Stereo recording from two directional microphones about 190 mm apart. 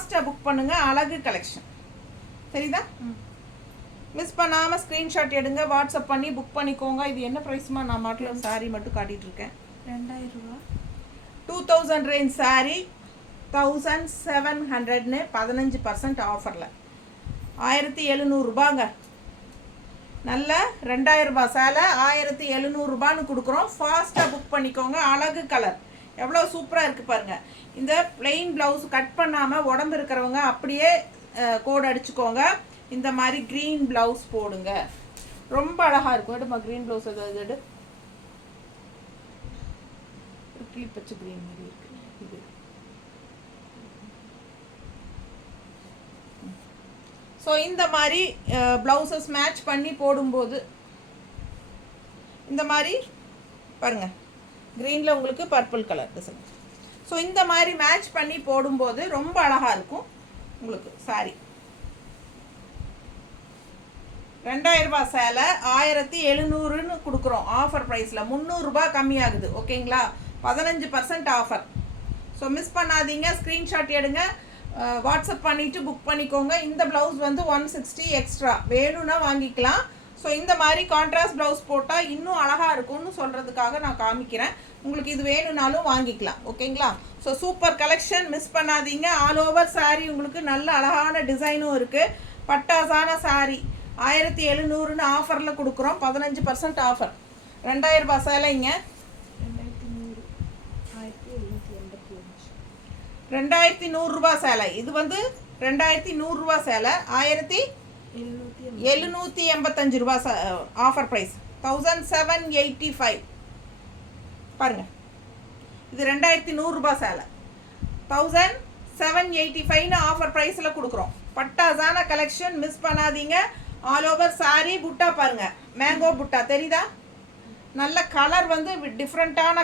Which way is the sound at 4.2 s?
10° left (ahead or behind).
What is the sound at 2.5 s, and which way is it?
A woman's voice, 15° left (ahead or behind).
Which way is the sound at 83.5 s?
10° left (ahead or behind).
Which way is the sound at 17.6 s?
15° left (ahead or behind).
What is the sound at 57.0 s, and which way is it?
A woman's voice, 15° left (ahead or behind).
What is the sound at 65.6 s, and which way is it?
Speech, 10° left (ahead or behind).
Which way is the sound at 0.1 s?
10° left (ahead or behind).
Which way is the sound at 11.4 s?
15° left (ahead or behind).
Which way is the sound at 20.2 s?
10° left (ahead or behind).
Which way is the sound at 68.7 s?
10° left (ahead or behind).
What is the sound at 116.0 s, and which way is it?
A woman's voice, 10° left (ahead or behind).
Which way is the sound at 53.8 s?
15° left (ahead or behind).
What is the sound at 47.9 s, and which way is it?
A woman's voice, 10° left (ahead or behind).